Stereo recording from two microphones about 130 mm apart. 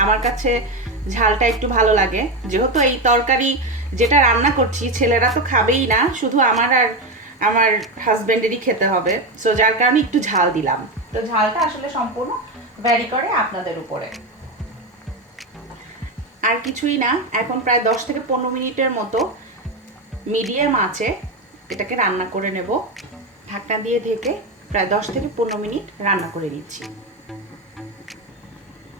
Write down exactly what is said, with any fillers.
আমার কাছে ঝালটা একটু ভালো লাগে, যেহেতু এই তরকারি যেটা রান্না করছি ছেলেরা তো খাবেই না, শুধু আমার আর আমার হাজবেন্ডেরই খেতে হবে, সো যার কারণে একটু ঝাল দিলাম। তো ঝালটা আসলে সম্পূর্ণ ভ্যারি করে আপনাদের উপরে। আর কিছুই না, এখন প্রায় দশ থেকে পনেরো মিনিটের মতো মিডিয়াম আঁচে এটাকে রান্না করে নেব। ঢাকনা দিয়ে ঢেকে প্রায় দশ থেকে পনেরো মিনিট রান্না করে নিচ্ছি।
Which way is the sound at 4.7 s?
90° right.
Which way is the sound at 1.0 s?
75° right (ahead or behind).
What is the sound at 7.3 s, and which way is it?
A woman's voice, 90° right.